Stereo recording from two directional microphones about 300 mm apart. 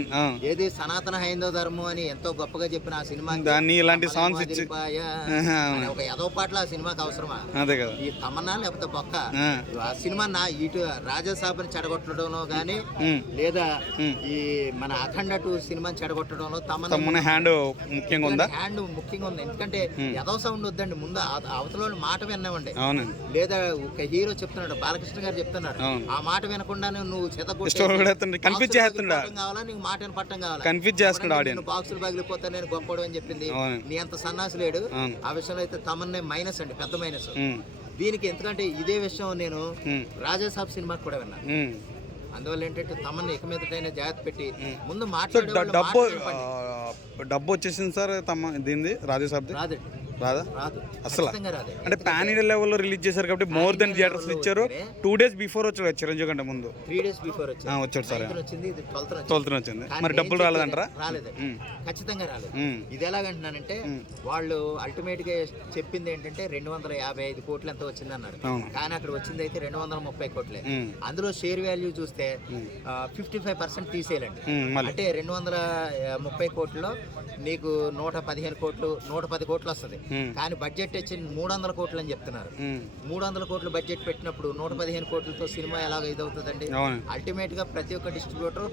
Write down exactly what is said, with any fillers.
ఏది సనాతన హైందవ ధర్మం అని ఎంతో గొప్పగా చెప్పిన ఆ సినిమా దాన్ని ఇలాంటి సాంగ్స్ ఇచ్చి ఒక ఏదో పాటలు ఆ సినిమాకి అవసరమా? అదే కదా, ఈ తమన్నా లేకపోతే బొక్క ఆ సినిమా నా ఇటు రాజాసాబుని చెడగొట్టడంలో గానీ లేదా ఈ మన అఖండ టూ సినిమాని చెడగొట్టడంలో తమన్నా హ్యాండ్ ముఖ్యంగా ఉందా? హ్యాండ్ ముఖ్యంగా ఉంది. ఎందుకంటే ఏదో సౌండ్ వద్దండి, ముందు అవతల మాట విన్నామండి. లేదా ఒక హీరో చెప్తున్నాడు, బాలకృష్ణ గారు చెప్తున్నాడు, ఆ మాట వినకుండానే నువ్వు కావాలా, నీకు మాట పట్టం కావాలి, కన్ఫ్యూజ్ చేస్తున్నాడు, బాక్సులు పగిలిపోతా నేను గొప్పడు అని చెప్పింది. నీ అంత సన్నాసి లేడు. ఆ విషయంలో అయితే తమన్నే మైనస్ అండి, పెద్ద మైనస్ దీనికి. ఎందుకంటే ఇదే విషయం నేను రాజాసాబ్ సినిమాకి కూడా విన్నాను. అందువల్ల ఏంటంటే తమన్నా ఇక మీదటైనా జాగ్రత్త పెట్టి ముందు మాట్లాడే డబ్బు డబ్బు వచ్చేసింది సార్ తమ దీనిది రాజాసాబ్ రాదండి, రాదా? రాదు అసలు. అంటే పాన్ ఇండియా లెవెల్లో రిలీజ్ చేశారు కాబట్టి మోర్ దెన్ థియేటర్స్ ఇచ్చారు. టూ డేస్ బిఫోర్ వచ్చాడు చిరంజీవి కంటే ముందు, త్రీ డేస్ బిఫోర్ వచ్చాడు సార్. ట్వెల్త్ వచ్చింది, మరి డబ్బులు రాలేదంటారా? రాలేదు, ఖచ్చితంగా రాలేదు. ఇది ఎలాగంటున్నానంటే వాళ్ళు అల్టిమేట్ గా చెప్పింది ఏంటంటే రెండు వందల యాభై ఐదు కోట్లు ఎంత వచ్చింది అన్నారు, కానీ అక్కడ వచ్చింది అయితే రెండు వందల ముప్పై కోట్లే. అందులో షేర్ వాల్యూ చూస్తే ఫిఫ్టీ ఫైవ్ పర్సెంట్ తీసేయాలండి. అంటే రెండు వందల ముప్పై కోట్లలో నీకు నూట పదిహేను కోట్లు నూట పది కోట్లు వస్తుంది, కానీ బడ్జెట్ వచ్చి మూడు వందల కోట్లు అని చెప్తున్నారు. మూడు వందల కోట్లు బడ్జెట్ పెట్టినప్పుడు నూట పదిహేను కోట్లతో సినిమా ఎలాగ ఇదవుతుందండి? అల్టిమేట్ గా ప్రతి ఒక్క డిస్ట్రిబ్యూటర్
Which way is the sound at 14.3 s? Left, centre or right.
Left.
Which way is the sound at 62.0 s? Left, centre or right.
Centre.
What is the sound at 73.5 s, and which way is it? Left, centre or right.
A man's voice, centre.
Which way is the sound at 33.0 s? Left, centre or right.
Centre.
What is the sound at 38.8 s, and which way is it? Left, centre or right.
A man's voice, centre.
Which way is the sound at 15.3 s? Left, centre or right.
Centre.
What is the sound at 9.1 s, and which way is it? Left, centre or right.
A man's voice, centre.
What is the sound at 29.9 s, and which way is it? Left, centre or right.
Speech, centre.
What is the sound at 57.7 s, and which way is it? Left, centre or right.
A man's voice, centre.